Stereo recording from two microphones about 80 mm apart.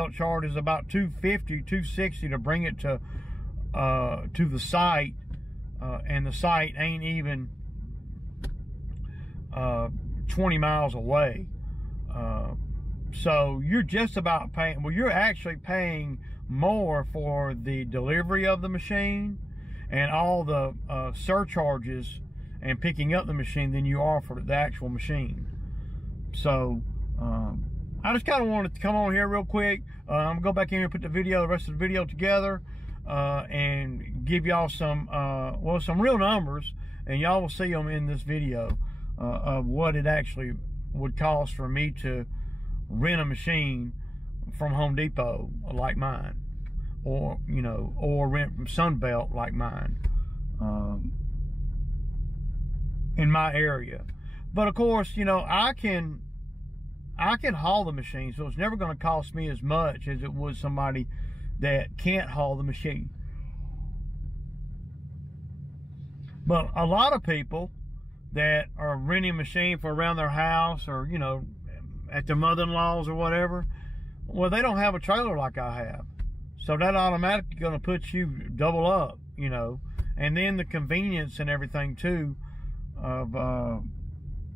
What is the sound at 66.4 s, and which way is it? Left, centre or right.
Speech, centre.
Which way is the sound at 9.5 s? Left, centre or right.
Centre.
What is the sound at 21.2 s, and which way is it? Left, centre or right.
Speech, centre.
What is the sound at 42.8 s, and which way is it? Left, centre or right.
A man's voice, centre.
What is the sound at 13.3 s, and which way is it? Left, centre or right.
Speech, centre.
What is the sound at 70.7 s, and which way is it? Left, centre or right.
Speech, centre.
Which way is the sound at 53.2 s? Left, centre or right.
Centre.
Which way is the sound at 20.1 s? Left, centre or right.
Centre.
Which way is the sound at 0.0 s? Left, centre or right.
Centre.